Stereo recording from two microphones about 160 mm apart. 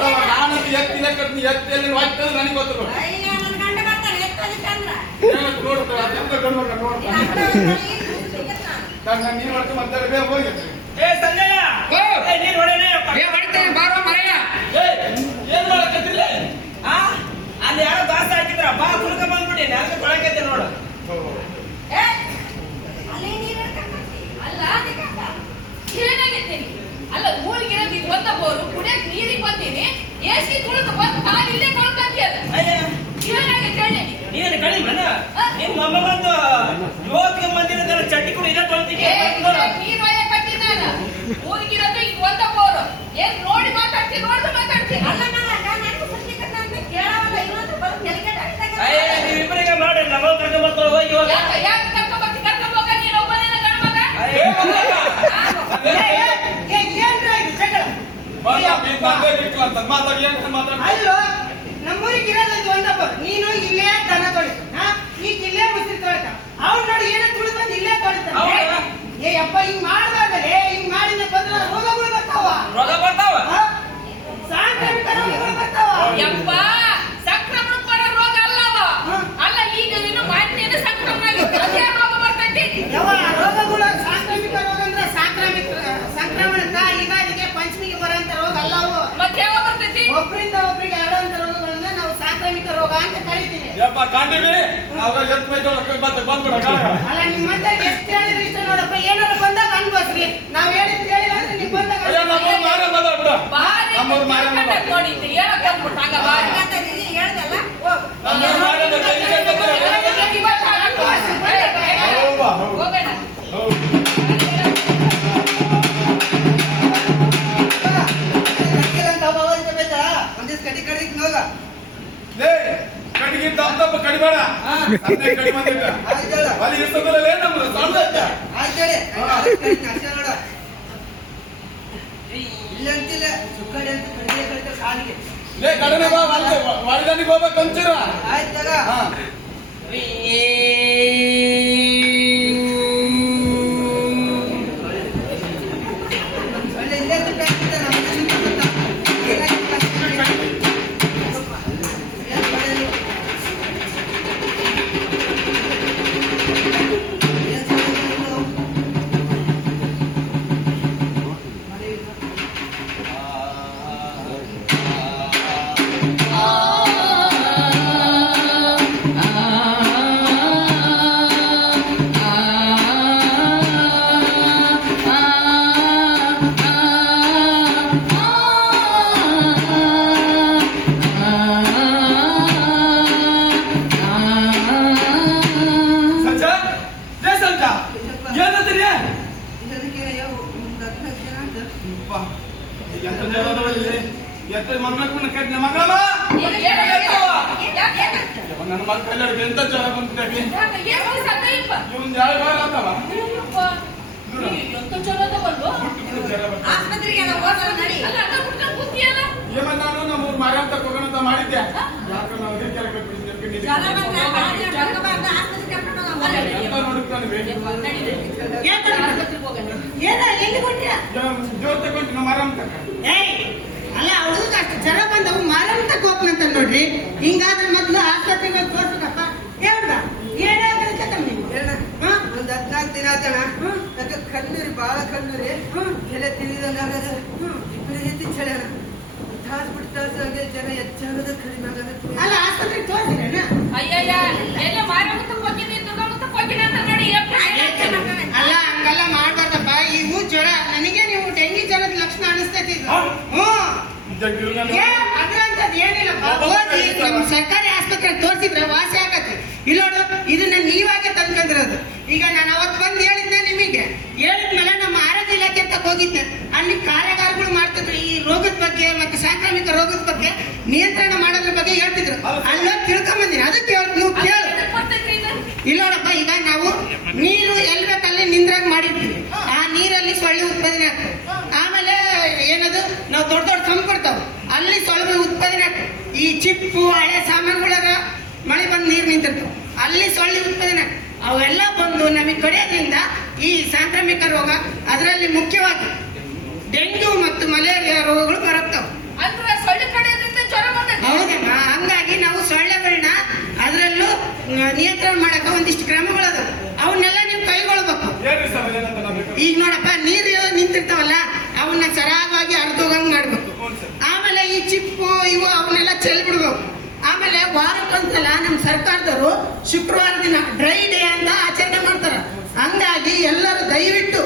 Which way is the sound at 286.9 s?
90° right.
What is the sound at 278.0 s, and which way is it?
Music, 75° right (ahead or behind).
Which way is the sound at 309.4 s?
90° right.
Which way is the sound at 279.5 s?
70° right (ahead or behind).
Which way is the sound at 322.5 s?
55° right (ahead or behind).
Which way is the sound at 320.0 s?
55° right (ahead or behind).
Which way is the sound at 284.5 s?
85° right.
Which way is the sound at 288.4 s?
90° right.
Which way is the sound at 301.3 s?
90° right.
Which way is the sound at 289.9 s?
90° right.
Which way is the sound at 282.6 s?
90° right.